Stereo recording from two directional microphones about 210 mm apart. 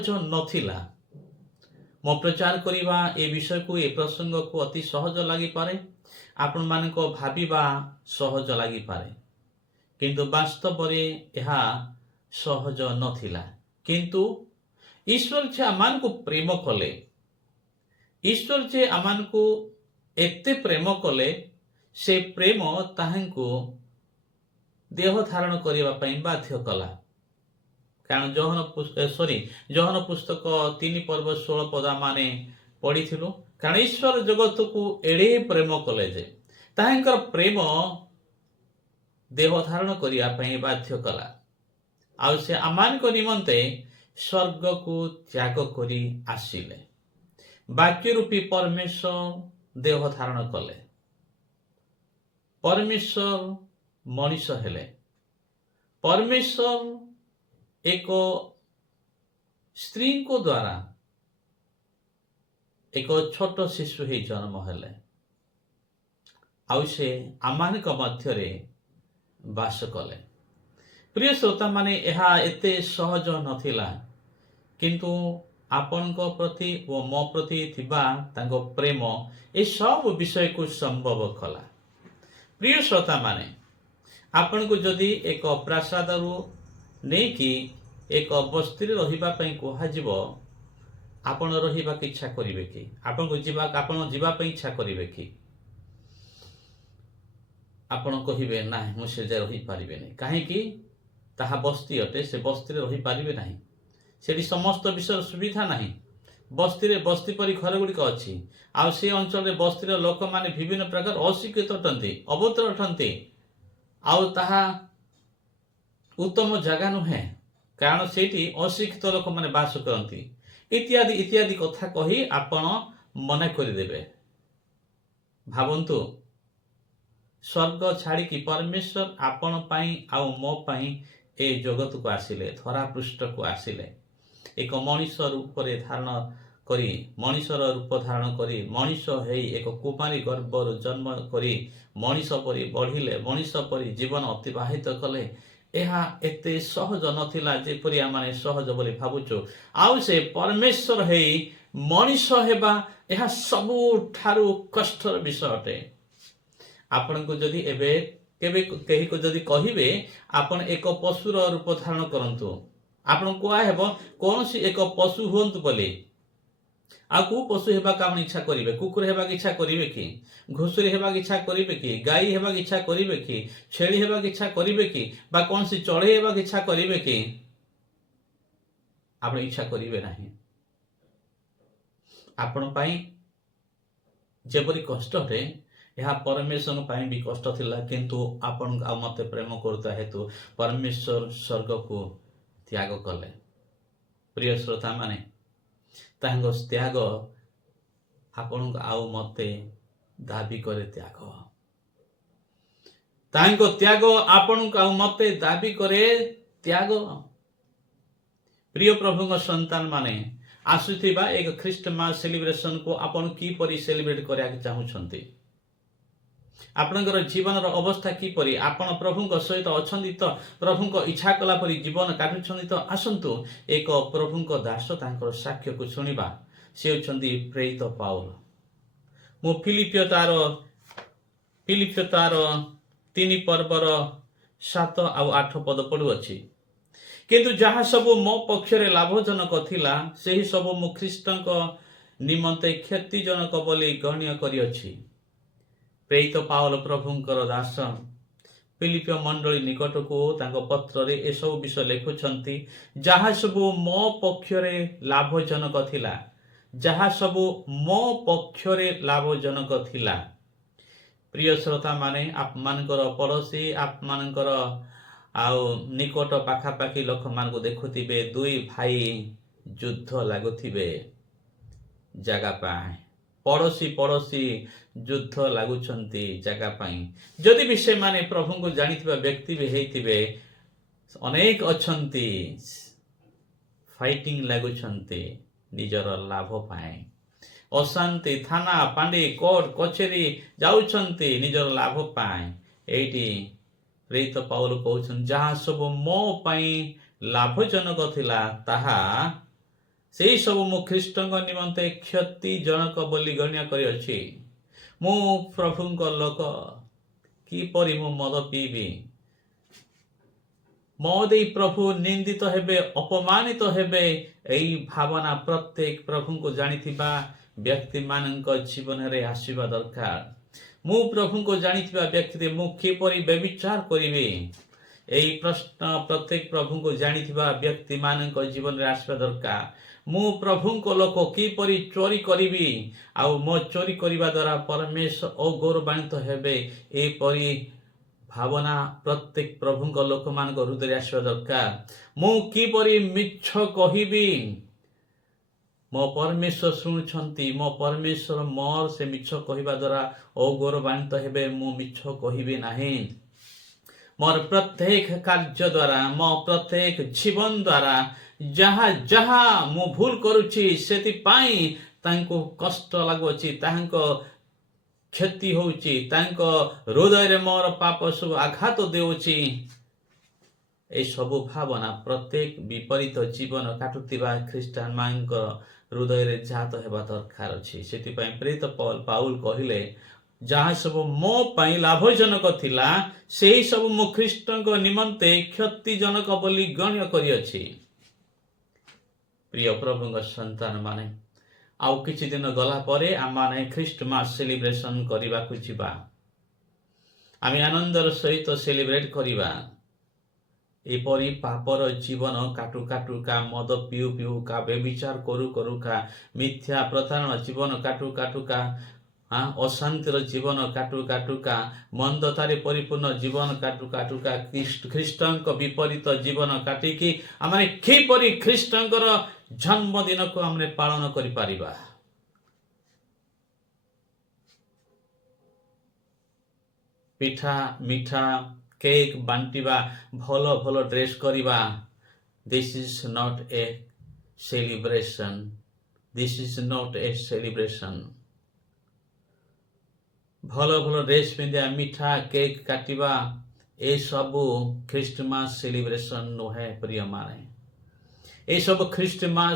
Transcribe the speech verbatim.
नथिला मो प्रचार करिबा ए विषय को ए प्रसंग को अति सहज लगी पारे आपण मान को भाबिबा सहज लगी पारे किंतु वास्तव रे यह सहज नथिला। किंतु ईश्वर जे आमान को प्रेम कले ईश्वर जे आमान को एते प्रेम कले से प्रेम ताहंको देह धारण करिबा पई बाध्य कला। कारण जोहन सॉरी जोहन पुस्तक तीन पर्व सोलह पदा माने पढ़ी थिलु। कारण ईश्वर जगत को एड़े प्रेम कले जे ताहंकर प्रेम देह धारण करिया पई बाध्य कला। आ से आमान को निमंते स्वर्ग को त्याग करी आसिले वाक्य रूपी परमेश्वर देह धारण कले परमेश्वर मनीष हेले परमेश्वर एक स्त्री को द्वारा एक छोट शिशु ही जन्म हेले आउ से आमान मध्य रे वास कले। प्रिय श्रोता माने यह एते सहज नथिला किंतु आपण को प्रति वो मो प्रति थिबा तांको प्रेम ए सब विषय को संभव कला। प्रिय श्रोता माने आपण को जदि एक प्रासाद रु नहीं कि एक बस्ती रहिबा पई कोहा जीवो आपण रहिबा की इच्छा करिवे कि आपण को जीवा आपण जीवा पई इच्छा करिवे कि आपण कहिबे ना मु से जे रहि पारिबे नै काहे कि ताहा बस्ती अटे से बस्ती रे रहि पारिबे नाही सेठी समस्त विषय सुविधा नाही बस्ती रे बस्ती परि घर गुडी को अछि आ से अंचल रे बस्ती रे लोक माने विभिन्न प्रकार अशिक्षित अटंती अवतर अटंती आउ ताहा उत्तम जगह नुहे कारण सेठी अशिक्षित लोक माने वास करती इत्यादि इत्यादि कथा कही आपण मना कर देबे। भावंतु स्वर्ग छाड़ी कि परमेश्वर आपण पाई आउ मो पाई ए जगत को आसिले धरा पृष्ठ को आसिले एक मनीष रूप रे धारण करी मनीषर रूप धारण करी मनीष हेई एक कुमारी गर्भर जन्म करी मनीष परी बढ़िले मनीष परी जीवन अतिबाहित कले एहा एते सहज नथिला जेपरि आमाने सहज बोली भाबुचो आउ से परमेश्वर हेई मनीष हेबा एहा सबु ठारू कष्टर विषय अटे। आपण को जदि एबे केबे केही को जदि कहिबे आपण एक पशुर रूप धारण करंतु आपण को हेबो कोनसी एक पशु होंतु बोली आ को पशु हेबा का इच्छा करिवे कुकुर हेबा की इच्छा करिवे कि घुसुरी हेबा की इच्छा करिवे कि गाई हेबा की इच्छा करिवे कि छेली हेबा की इच्छा करिवे कि बा कोनसी चढ़ई हेबा की इच्छा करिवे कि आपण इच्छा करिवे नाही। आपण पाई जेपरि कष्ट हे यह परमेश्वर पाई भी कष्ट थिला किंतु आपण आ मते प्रेम करता हेतु परमेश्वर स्वर्ग को त्याग कले। प्रिय श्रोता माने तांगो त्याग आपण आउ मते दाबी करे त्याग तांगो त्याग आपण आउ मते दाबी करे त्याग। प्रिय प्रभु संतान माने आसुथिबा एक ख्रीष्टमास सेलिब्रेशन को आपण की परि सेलिब्रेट करिया चाहू छंती आपणकर जीवन अवस्था की परि आपण प्रभु सहित अछंती तो प्रभु इच्छा कला परि जीवन काटुछंती तो आसंतु एक प्रभु दास तांकर साक्ष्य को सुनिबा से होछंती प्रेरित पाउल। ମୁଁ ଫିଲିପିଓ ତାର ଫିଲିପିଓ ତାର ତିନି ପର୍ବର ସାତ ଆଉ ଆଠ ପଦ ପଡ଼ୁଅଛି। କିନ୍ତୁ ଯାହା ସବୁ ମୋ ପକ୍ଷରେ ଲାଭଜନକ ଥିଲା ସେହି ସବୁ ମୁଁ ଖ୍ରୀଷ୍ଟଙ୍କ ନିମନ୍ତେ କ୍ଷତିଜନକ ବୋଲି ଗଣ୍ୟ କରିଅଛି। ପ୍ରେରିତ ପାଉଲ ପ୍ରଭୁଙ୍କର ଦାସ ଫିଲିପିଓ ମଣ୍ଡଳୀ ନିକଟକୁ ତାଙ୍କ ପତ୍ରରେ ଏସବୁ ବିଷୟ ଲେଖୁଛନ୍ତି। ଯାହା ସବୁ ମୋ ପକ୍ଷରେ ଲାଭଜନକ ଥିଲା, ଯାହା ସବୁ ମୋ ପକ୍ଷରେ ଲାଭଜନକ ଥିଲା। ପ୍ରିୟ ଶ୍ରୋତା ମାନେ, ଆପଣମାନଙ୍କର ପଡ଼ୋଶୀ, ଆପଣମାନଙ୍କର ଆଉ ନିକଟ ପାଖାପାଖି ଲୋକମାନଙ୍କୁ ଦେଖୁଥିବେ, ଦୁଇ ଭାଇ ଯୁଦ୍ଧ ଲାଗୁଥିବେ ଜାଗା ପାଇଁ। ପଡ଼ୋଶୀ ପଡ଼ୋଶୀ ଯୁଦ୍ଧ ଲାଗୁଛନ୍ତି ଜାଗା ପାଇଁ। ଯଦି ବି ସେମାନେ ପ୍ରଭୁଙ୍କୁ ଜାଣିଥିବା ବ୍ୟକ୍ତି ବି ହେଇଥିବେ, ଅନେକ ଅଛନ୍ତି ଫାଇଟିଂ ଲାଗୁଛନ୍ତି ନିଜର ଲାଭ ପାଇଁ। ଅଶାନ୍ତି, ଥାନା ପାଣ୍ଡି କୋର୍ଟ କଚେରୀ ଯାଉଛନ୍ତି ନିଜର ଲାଭ ପାଇଁ। ଏଇଠି ପ୍ରେରିତ ପାଉଲ କହୁଛନ୍ତି, ଯାହା ସବୁ ମୋ ପାଇଁ ଲାଭଜନକ ଥିଲା ତାହା ସେହି ସବୁ ମୁଁ ଖ୍ରୀଷ୍ଟଙ୍କ ନିମନ୍ତେ କ୍ଷତିଜନକ ବୋଲି ଗଣ୍ୟ କରିଅଛି। ମୁଁ ପ୍ରଭୁଙ୍କ ଲୋକ, କିପରି ମୁଁ ମଦ ପିଇବି? ମଦ ଦେଇ ପ୍ରଭୁ ନିନ୍ଦିତ ହେବେ, ଅପମାନିତ ହେବେ, ଏହି ଭାବନା ପ୍ରତ୍ୟେକ ପ୍ରଭୁଙ୍କୁ ଜାଣିଥିବା ବ୍ୟକ୍ତିମାନଙ୍କ ଜୀବନରେ ଆସିବା ଦରକାର। ମୁଁ ପ୍ରଭୁଙ୍କୁ ଜାଣିଥିବା ବ୍ୟକ୍ତି ମୁଁ କିପରି ବ୍ୟଭିଚାର କରିବି? ଏହି ପ୍ରଶ୍ନ ପ୍ରତ୍ୟେକ ପ୍ରଭୁଙ୍କୁ ଜାଣିଥିବା ବ୍ୟକ୍ତିମାନଙ୍କ ଜୀବନରେ ଆସିବା ଦରକାର। ମୁଁ ପ୍ରଭୁଙ୍କ ଲୋକ, କିପରି ଚୋରି କରିବି ଆଉ ମୋ ଚୋରି କରିବା ଦ୍ୱାରା ପରମେଶ୍ୱର ଅଗୌରବାନ୍ୱିତ ହେବେ? ଏପରି ଭାବନା ପ୍ରତ୍ୟେକ ପ୍ରଭୁଙ୍କ ଲୋକମାନଙ୍କ ହୃଦୟରେ ଆସିବା ଦରକାର। ମୁଁ କିପରି ମିଛ କହିବି? ମୋ ପରମେଶ୍ୱର ଶୁଣୁଛନ୍ତି, ମୋ ପରମେଶ୍ୱର ମୋର ସେ ମିଛ କହିବା ଦ୍ୱାରା ଅଗୌରବାନ୍ୱିତ ହେବେ। ମୁଁ ମିଛ କହିବି ନାହିଁ। ମୋର ପ୍ରତ୍ୟେକ କାର୍ଯ୍ୟ ଦ୍ୱାରା, ମୋ ପ୍ରତ୍ୟେକ ଜୀବନ ଦ୍ୱାରା ଯାହା ଯାହା ମୁଁ ଭୁଲ କରୁଛି, ସେଥିପାଇଁ ତାଙ୍କୁ କଷ୍ଟ ଲାଗୁଅଛି, ତାଙ୍କ କ୍ଷତି ହେଉଛି, ତାଙ୍କ ହୃଦୟରେ ମୋର ପାପ ସବୁ ଆଘାତ ଦେଉଛି। ଏସବୁ ଭାବନା ପ୍ରତ୍ୟେକ ବିପରୀତ ଜୀବନ କାଟୁଥିବା ଖ୍ରୀଷ୍ଟିଆନ ମାନଙ୍କ ହୃଦୟରେ ଜାତ ହେବା ଦରକାର ଅଛି। ସେଥିପାଇଁ ପ୍ରେରିତ ପାଉଲ କହିଲେ, ଯାହା ସବୁ ମୋ ପାଇଁ ଲାଭଜନକ ଥିଲା ସେହି ସବୁ ମୁଁ ଖ୍ରୀଷ୍ଟଙ୍କ ନିମନ୍ତେ କ୍ଷତିଜନକ ବୋଲି ଗଣ୍ୟ କରିଅଛି। ପ୍ରିୟ ପ୍ରଭୁଙ୍କ ସନ୍ତାନ ମାନେ, ଆଉ କିଛି ଦିନ ଗଲା ପରେ ଆମମାନେ ଖ୍ରୀଷ୍ଟମାସ ସେଲିବ୍ରେସନ କରିବାକୁ ଯିବା। ଆମେ ଆନନ୍ଦର ସହିତ ସେଲିବ୍ରେଟ କରିବା। ଏପରି ପାପର ଜୀବନ କାଟୁ କାଟୁ କା, ମଦ ପିଉ ପିଉ କା, ବ୍ୟଭିଚାର କରୁ କରୁ କା, ମିଥ୍ୟା ପ୍ରତାରଣା ଜୀବନ କାଟୁ କାଟୁ କା, ଅଶାନ୍ତିର ଜୀବନ କାଟୁ କାଟୁ କା, ମନ୍ଦତାରେ ପରିପୂର୍ଣ୍ଣ ଜୀବନ କାଟୁ କାଟୁ କା, ଖ୍ରୀଷ୍ଟଙ୍କ ବିପରୀତ ଜୀବନ କାଟିକି ଆମେ କିପରି ଖ୍ରୀଷ୍ଟଙ୍କର ଜନ୍ମଦିନକୁ ଆମେ ପାଳନ କରିପାରିବା? ପିଠା ମିଠା କେକ୍ ବାଣ୍ଟିବା, ଭଲ ଭଲ ଡ୍ରେସ୍ କରିବା। This is not a celebration. This is not a celebration. ଭଲ ଭଲ ଡ୍ରେସ୍ ପିନ୍ଧିବା, ମିଠା କେକ୍ କାଟିବା, ଏସବୁ ଖ୍ରୀଷ୍ଟମାସ ସେଲିବ୍ରେସନ୍ ନୁହେଁ ପ୍ରିୟମାନେ। ଏସବୁ ଖ୍ରୀଷ୍ଟମାସ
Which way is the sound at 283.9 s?
15° right (ahead or behind).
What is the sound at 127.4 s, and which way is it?
Speech, 15° right (ahead or behind).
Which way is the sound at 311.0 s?
10° right (ahead or behind).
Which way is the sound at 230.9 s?
15° right (ahead or behind).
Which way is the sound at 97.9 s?
15° right (ahead or behind).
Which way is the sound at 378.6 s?
15° right (ahead or behind).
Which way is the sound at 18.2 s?
15° right (ahead or behind).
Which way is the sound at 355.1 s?
15° right (ahead or behind).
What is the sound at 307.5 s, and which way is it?
Speech, 15° right (ahead or behind).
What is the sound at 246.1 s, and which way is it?
Speech, 15° right (ahead or behind).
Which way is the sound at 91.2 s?
15° right (ahead or behind).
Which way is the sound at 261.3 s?
15° right (ahead or behind).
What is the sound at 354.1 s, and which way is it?
Speech, 15° right (ahead or behind).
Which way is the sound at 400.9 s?
15° right (ahead or behind).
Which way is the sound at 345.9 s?
15° right (ahead or behind).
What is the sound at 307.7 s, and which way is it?
A man's voice, 15° right (ahead or behind).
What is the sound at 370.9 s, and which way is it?
Speech, 15° right (ahead or behind).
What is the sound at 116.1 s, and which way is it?
A man's voice, 15° right (ahead or behind).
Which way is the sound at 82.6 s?
15° right (ahead or behind).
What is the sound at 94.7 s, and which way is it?
A man's voice, 15° right (ahead or behind).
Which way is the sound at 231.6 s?
10° right (ahead or behind).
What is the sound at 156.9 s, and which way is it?
Speech, 15° right (ahead or behind).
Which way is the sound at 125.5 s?
15° right (ahead or behind).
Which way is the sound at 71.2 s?
15° right (ahead or behind).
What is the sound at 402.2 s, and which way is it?
Speech, 15° right (ahead or behind).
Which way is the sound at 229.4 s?
10° right (ahead or behind).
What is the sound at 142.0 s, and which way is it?
Speech, 15° right (ahead or behind).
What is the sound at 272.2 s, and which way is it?
A man's voice, 15° right (ahead or behind).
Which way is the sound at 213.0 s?
10° right (ahead or behind).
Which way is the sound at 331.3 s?
15° right (ahead or behind).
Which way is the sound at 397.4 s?
15° right (ahead or behind).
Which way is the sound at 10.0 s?
15° right (ahead or behind).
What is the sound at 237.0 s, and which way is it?
Speech, 10° right (ahead or behind).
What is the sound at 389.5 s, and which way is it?
A man's voice, 15° right (ahead or behind).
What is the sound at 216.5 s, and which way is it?
A man's voice, 15° right (ahead or behind).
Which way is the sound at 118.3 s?
15° right (ahead or behind).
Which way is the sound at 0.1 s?
15° right (ahead or behind).